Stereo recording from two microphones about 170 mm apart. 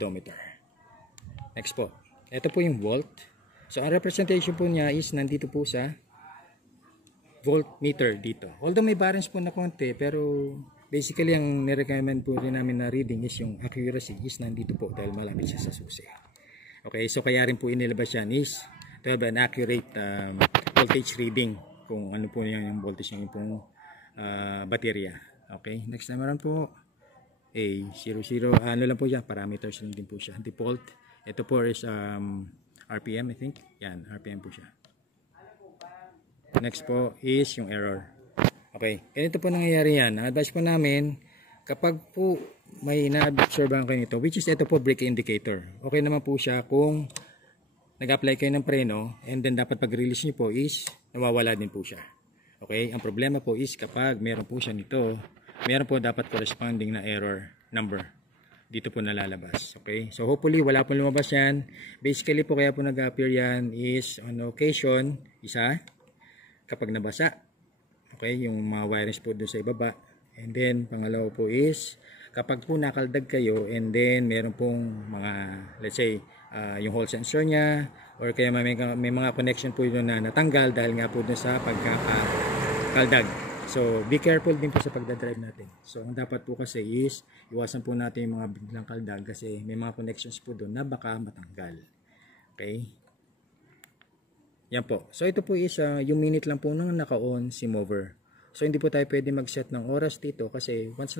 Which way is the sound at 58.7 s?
90° left.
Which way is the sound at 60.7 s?
90° left.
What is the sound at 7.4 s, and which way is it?
Speech, 90° left.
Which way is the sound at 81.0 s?
90° left.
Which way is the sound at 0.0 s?
65° left (ahead or behind).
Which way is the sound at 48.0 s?
60° left (ahead or behind).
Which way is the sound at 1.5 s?
70° left (ahead or behind).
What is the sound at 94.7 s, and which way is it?
Speech, 90° left.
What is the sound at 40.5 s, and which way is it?
Speech, 65° left (ahead or behind).